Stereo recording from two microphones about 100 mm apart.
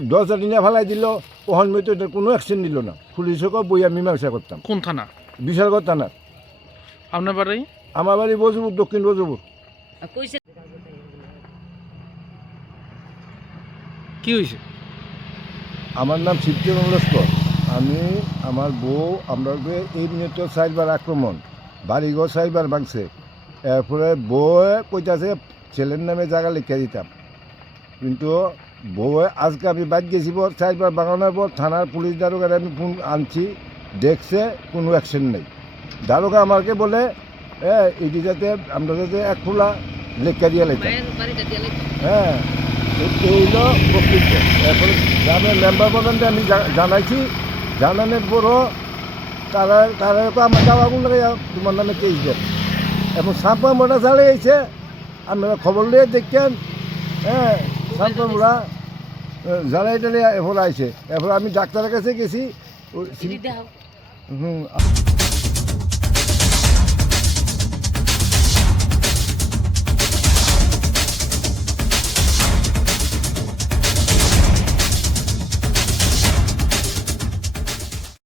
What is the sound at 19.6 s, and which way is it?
Speech, 40° right (ahead or behind).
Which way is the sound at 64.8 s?
Centre (ahead or behind).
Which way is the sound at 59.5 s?
35° right (ahead or behind).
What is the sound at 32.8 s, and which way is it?
Speech, 25° right (ahead or behind).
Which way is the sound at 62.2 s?
85° right.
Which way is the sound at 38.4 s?
20° right (ahead or behind).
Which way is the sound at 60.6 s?
50° right (ahead or behind).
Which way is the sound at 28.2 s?
30° right (ahead or behind).